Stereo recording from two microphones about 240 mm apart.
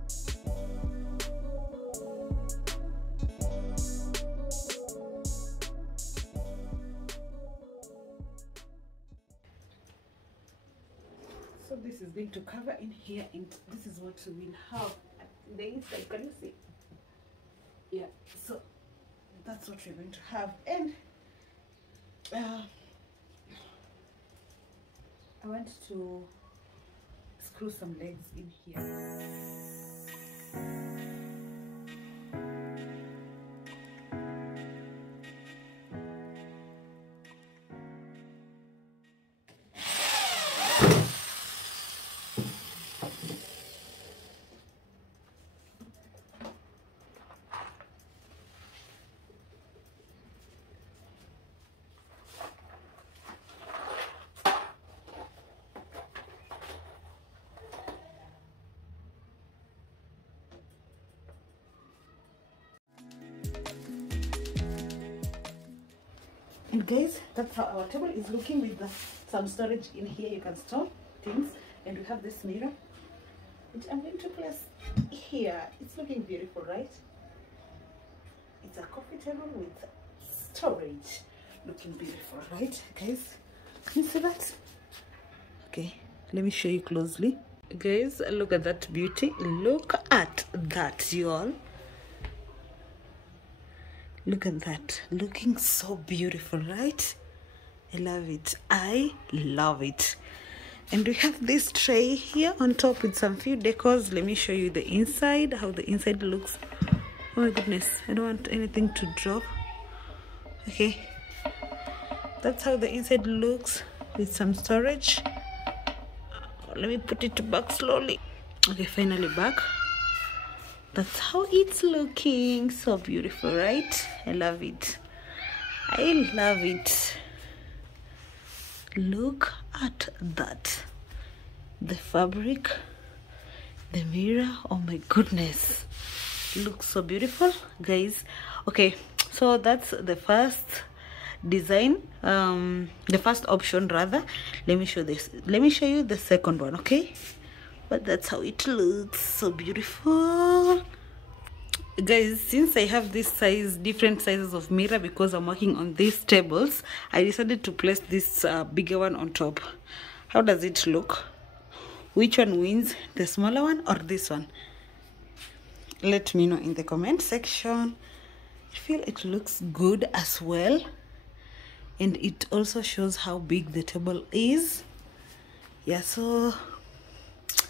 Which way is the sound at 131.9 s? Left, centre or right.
Left.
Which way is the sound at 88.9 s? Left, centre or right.
Centre.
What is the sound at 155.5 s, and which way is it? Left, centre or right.
A woman's voice, centre.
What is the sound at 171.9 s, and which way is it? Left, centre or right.
A woman's voice, centre.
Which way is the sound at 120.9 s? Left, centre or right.
Centre.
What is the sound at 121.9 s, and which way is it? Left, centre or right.
Speech, centre.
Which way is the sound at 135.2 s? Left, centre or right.
Centre.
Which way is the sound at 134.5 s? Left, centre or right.
Left.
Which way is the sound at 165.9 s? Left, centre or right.
Centre.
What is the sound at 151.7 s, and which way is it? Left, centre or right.
Speech, centre.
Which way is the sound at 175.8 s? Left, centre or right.
Centre.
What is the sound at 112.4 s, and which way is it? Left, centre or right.
Speech, centre.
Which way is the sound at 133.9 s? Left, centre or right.
Centre.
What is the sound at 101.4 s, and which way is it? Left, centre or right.
Speech, centre.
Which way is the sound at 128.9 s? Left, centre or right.
Centre.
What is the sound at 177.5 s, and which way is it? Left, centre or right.
Camera, centre.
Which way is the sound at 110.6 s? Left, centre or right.
Centre.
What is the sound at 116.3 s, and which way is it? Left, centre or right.
Speech, centre.